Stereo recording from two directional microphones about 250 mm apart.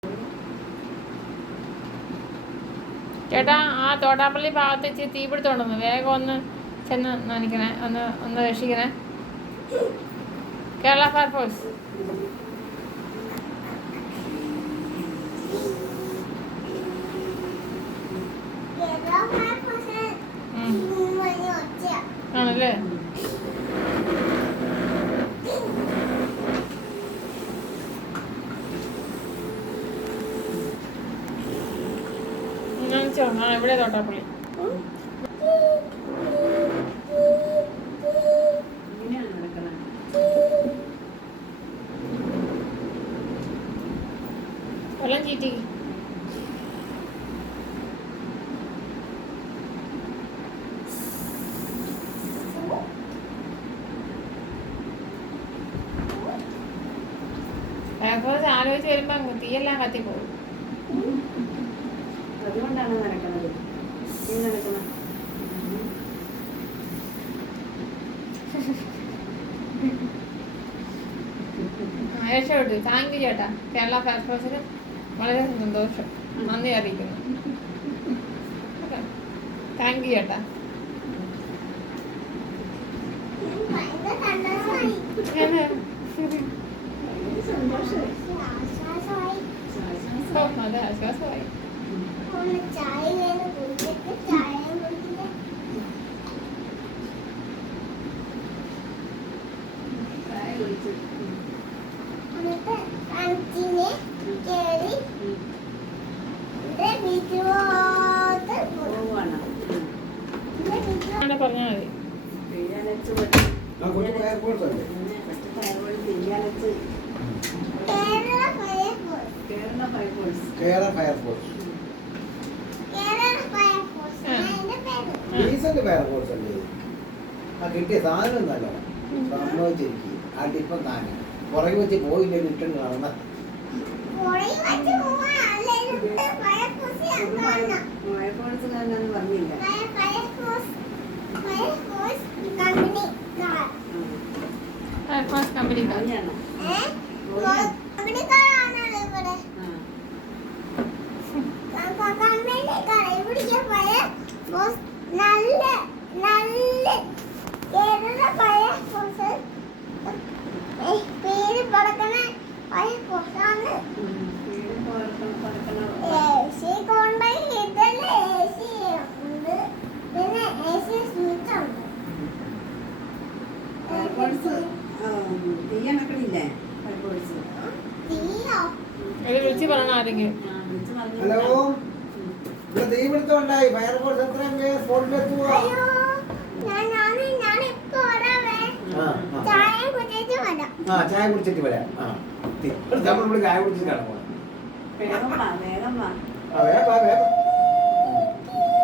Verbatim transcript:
ചേട്ടാ ആ തോട്ടാപ്പള്ളി ഭാഗത്ത് ഇച്ചിരി തീപിടുത്തമുണ്ടെന്ന്, വേഗം ഒന്ന് ചെന്ന് നനയ്ക്കണേ, ഒന്ന് ഒന്ന് രക്ഷിക്കണേ. കേരള ഫയർഫോഴ്സ്. ആണല്ലേ? ആ ഇവിടെ തോട്ടാപ്പള്ളി. വെള്ളം ചീറ്റി. ഫയർഫോഴ്സ് ആലോചിച്ച് വരുമ്പോ തീയെല്ലാം കത്തിപ്പോകും. അതുകൊണ്ടാണ് നടക്കുന്നത്. നടക്കുന്നത് രക്ഷപ്പെട്ടു. താങ്ക് യു ചേട്ടാ. കേരള ഫയർഫോഴ്സിന് വളരെ സന്തോഷം, നന്ദി അറിയിക്കുന്നു. താങ്ക് യു ചേട്ടാ. അതെ ആശ്വാസമായി. പറഞ്ഞാൽ മതി. കേരള ഫയർഫോഴ്സ്. ഡീസന്റ് ഫയർഫോഴ്സ് അല്ലേ? ആ കിട്ടിയ സാധനം നല്ല സംഭവിച്ചിരിക്കും. അടിപ്പം താനെ പുറകെ വെച്ച് പോയില്ലേ റിട്ടേൺ കാണുന്ന പറഞ്ഞില്ല. നല്ല നല്ല കേരള ഫയർഫോഴ്സ് പേര് പടക്കണ ഫയർഫോഴ്സാണ്. ഏസി കൊണ്ടുപോയി ഇതല്ലേ ഏസി ഉണ്ട്, പിന്നെ ഏസി സ്വിച്ച് ഉണ്ട്. ഫയർഫോഴ്സ് തീയണക്കണില്ലേ? ഫയർഫോഴ്സ് തീയോ വിളിച്ച് പറയണം ആരെങ്കിലും. ഹലോ, തീപിടുത്തം ഉണ്ടായി. ഫയർഫോഴ്സ് എത്രയും പേര് സ്പോട്ടിലെത്തി പോവാ. ചായ കുടിച്ചിട്ട് വരാം. നമ്മൾ ചായ കുടിച്ചിട്ടാണ് പോണത്. വേഗം വാ വേഗം വാ.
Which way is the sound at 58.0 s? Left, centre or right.
Left.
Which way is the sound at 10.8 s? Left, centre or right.
Left.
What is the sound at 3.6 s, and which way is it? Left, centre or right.
A woman's voice, left.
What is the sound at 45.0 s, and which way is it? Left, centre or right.
A woman's voice, left.